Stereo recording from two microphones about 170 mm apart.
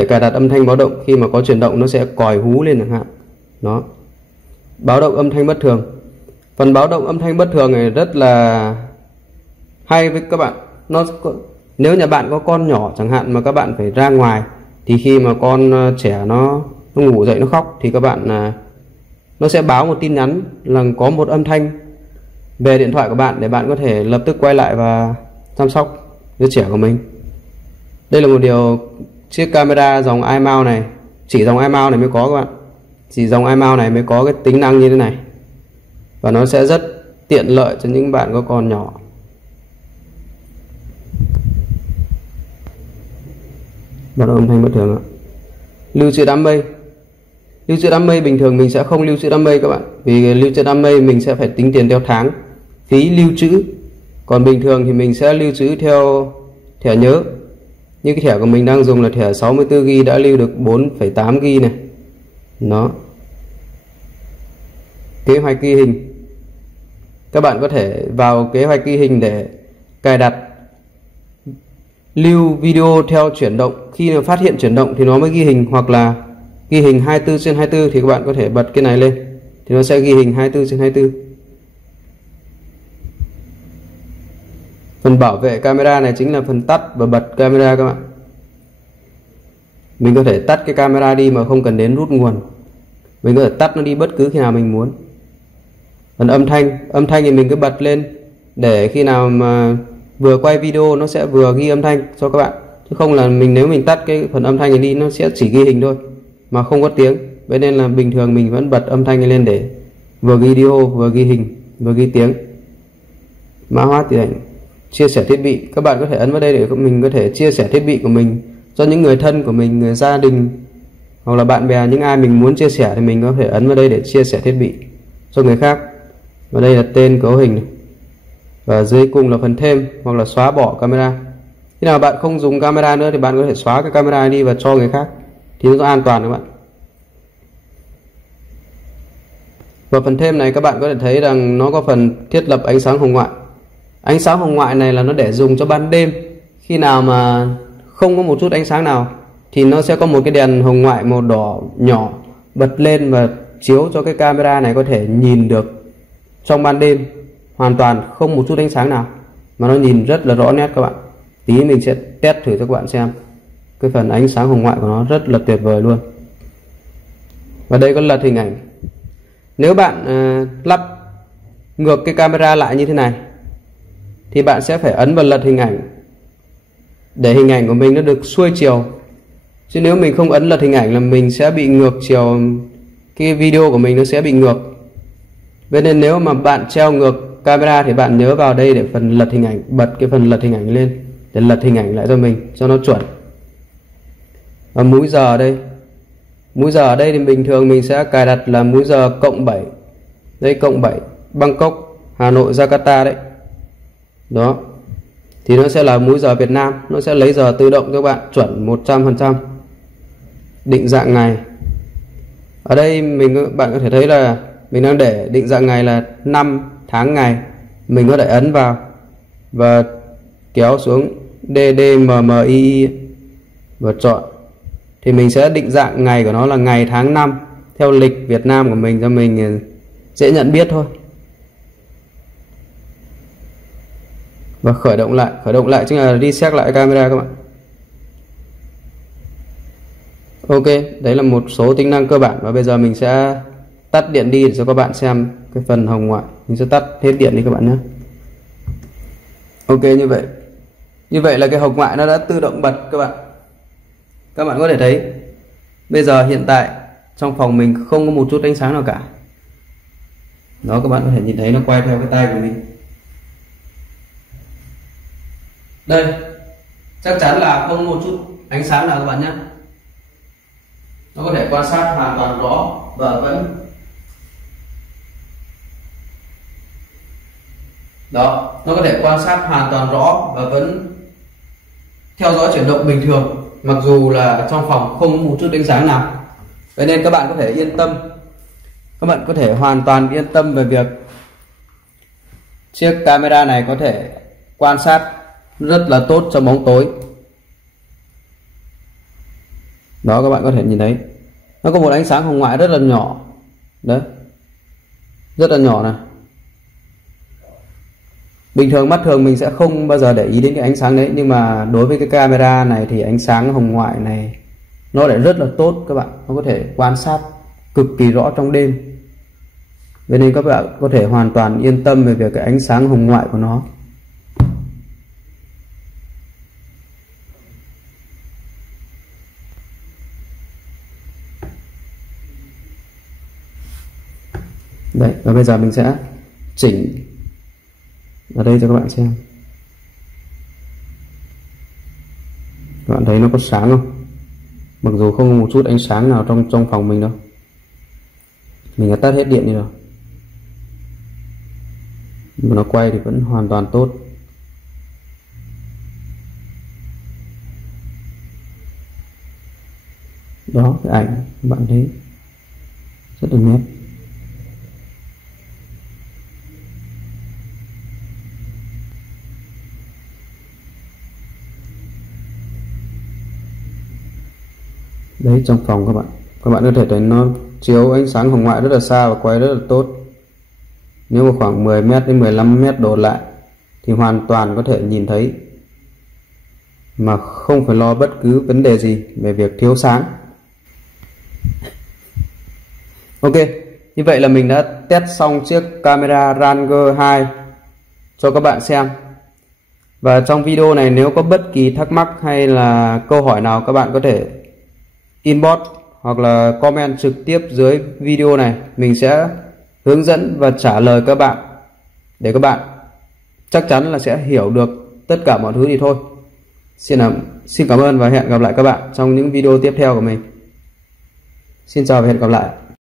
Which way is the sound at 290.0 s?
10° left (ahead or behind).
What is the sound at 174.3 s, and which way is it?
A man's voice, 5° left (ahead or behind).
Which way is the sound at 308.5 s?
20° left (ahead or behind).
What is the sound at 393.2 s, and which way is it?
A man's voice, 20° left (ahead or behind).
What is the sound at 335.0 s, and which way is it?
A man's voice, 20° left (ahead or behind).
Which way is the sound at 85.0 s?
Centre (ahead or behind).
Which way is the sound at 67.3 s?
5° left (ahead or behind).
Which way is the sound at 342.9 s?
15° left (ahead or behind).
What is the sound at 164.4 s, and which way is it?
A man's voice, 5° left (ahead or behind).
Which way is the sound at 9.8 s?
10° left (ahead or behind).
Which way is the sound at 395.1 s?
20° left (ahead or behind).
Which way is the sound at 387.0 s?
15° left (ahead or behind).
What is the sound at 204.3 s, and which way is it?
A man's voice, centre (ahead or behind).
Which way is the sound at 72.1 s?
5° left (ahead or behind).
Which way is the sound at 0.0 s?
5° left (ahead or behind).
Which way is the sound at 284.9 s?
40° right (ahead or behind).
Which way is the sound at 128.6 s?
5° left (ahead or behind).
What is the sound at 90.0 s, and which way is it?
A man's voice, centre (ahead or behind).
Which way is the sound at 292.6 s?
35° left (ahead or behind).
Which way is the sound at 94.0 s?
Centre (ahead or behind).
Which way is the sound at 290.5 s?
35° left (ahead or behind).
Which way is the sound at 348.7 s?
25° left (ahead or behind).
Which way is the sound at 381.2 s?
15° left (ahead or behind).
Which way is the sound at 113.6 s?
5° left (ahead or behind).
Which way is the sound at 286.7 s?
25° right (ahead or behind).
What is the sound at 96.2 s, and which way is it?
A man's voice, centre (ahead or behind).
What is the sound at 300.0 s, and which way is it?
A man's voice, 25° left (ahead or behind).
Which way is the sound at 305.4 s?
25° left (ahead or behind).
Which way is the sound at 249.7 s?
15° right (ahead or behind).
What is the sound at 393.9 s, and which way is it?
Mantra, 5° left (ahead or behind).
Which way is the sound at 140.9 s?
5° left (ahead or behind).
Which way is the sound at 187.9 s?
5° left (ahead or behind).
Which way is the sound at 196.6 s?
5° left (ahead or behind).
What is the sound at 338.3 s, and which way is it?
Speech, 15° left (ahead or behind).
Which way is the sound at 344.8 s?
35° left (ahead or behind).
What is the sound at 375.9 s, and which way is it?
Speech, 20° left (ahead or behind).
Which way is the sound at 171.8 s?
5° left (ahead or behind).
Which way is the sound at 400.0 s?
10° left (ahead or behind).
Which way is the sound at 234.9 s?
Centre (ahead or behind).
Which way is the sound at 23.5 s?
5° left (ahead or behind).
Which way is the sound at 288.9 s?
45° right (ahead or behind).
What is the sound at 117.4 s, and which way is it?
A man's voice, 5° left (ahead or behind).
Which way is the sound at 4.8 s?
5° left (ahead or behind).